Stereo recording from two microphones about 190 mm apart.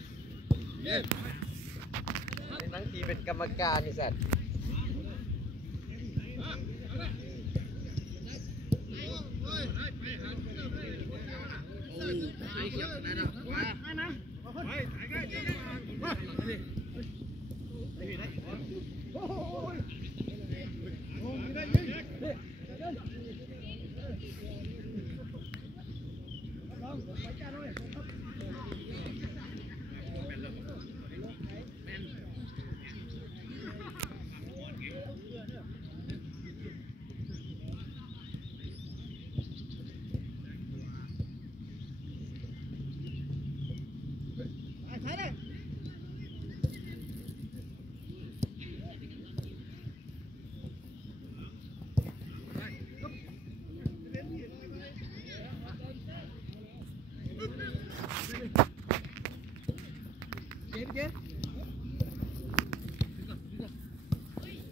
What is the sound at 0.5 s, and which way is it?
Basketball bounce, 30° right (ahead or behind).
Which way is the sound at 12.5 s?
65° right (ahead or behind).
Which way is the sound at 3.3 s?
15° left (ahead or behind).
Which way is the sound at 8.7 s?
30° right (ahead or behind).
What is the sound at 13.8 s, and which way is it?
Speech, 5° left (ahead or behind).